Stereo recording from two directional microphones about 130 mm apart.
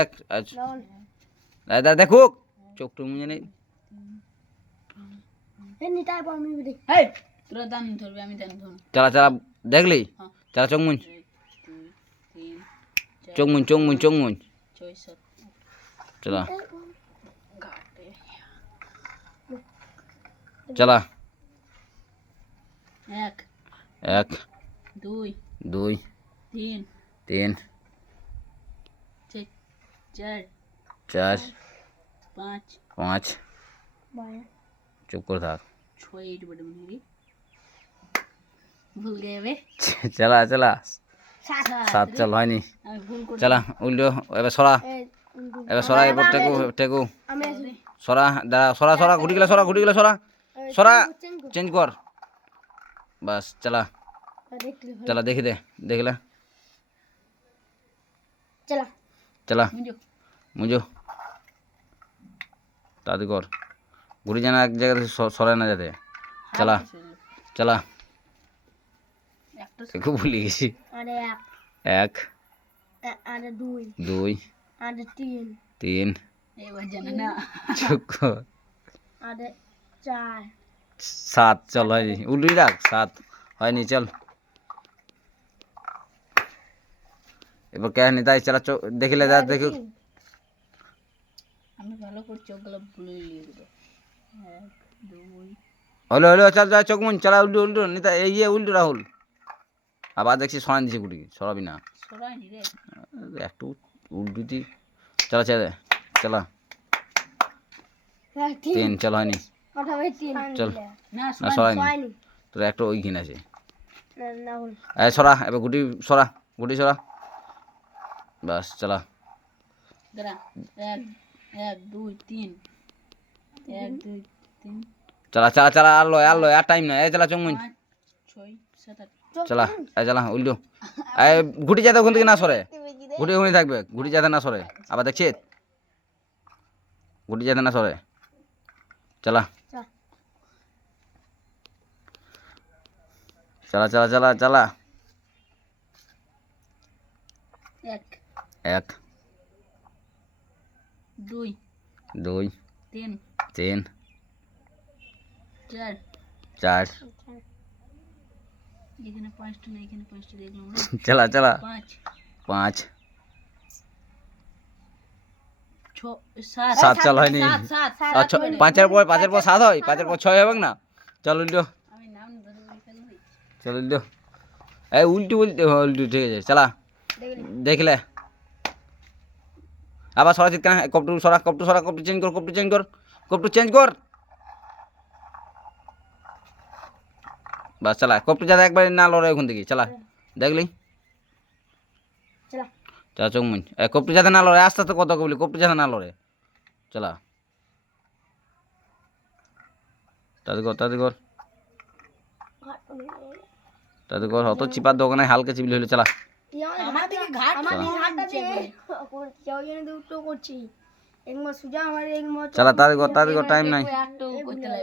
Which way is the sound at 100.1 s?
30° left (ahead or behind).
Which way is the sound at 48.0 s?
35° left (ahead or behind).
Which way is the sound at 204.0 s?
30° left (ahead or behind).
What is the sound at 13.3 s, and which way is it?
Speech, 50° left (ahead or behind).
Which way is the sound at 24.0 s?
35° left (ahead or behind).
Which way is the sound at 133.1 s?
35° left (ahead or behind).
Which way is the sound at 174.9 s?
40° left (ahead or behind).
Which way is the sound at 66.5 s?
35° left (ahead or behind).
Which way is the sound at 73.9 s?
35° left (ahead or behind).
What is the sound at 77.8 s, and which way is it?
Speech, 30° left (ahead or behind).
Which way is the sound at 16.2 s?
45° left (ahead or behind).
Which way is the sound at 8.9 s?
45° left (ahead or behind).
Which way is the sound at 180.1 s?
35° left (ahead or behind).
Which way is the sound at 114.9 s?
30° left (ahead or behind).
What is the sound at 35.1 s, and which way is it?
Speech, 25° left (ahead or behind).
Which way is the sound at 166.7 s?
25° left (ahead or behind).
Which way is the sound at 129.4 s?
35° left (ahead or behind).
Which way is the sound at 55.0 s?
40° left (ahead or behind).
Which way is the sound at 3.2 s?
45° left (ahead or behind).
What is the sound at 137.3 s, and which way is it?
Speech, 35° left (ahead or behind).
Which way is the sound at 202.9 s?
15° right (ahead or behind).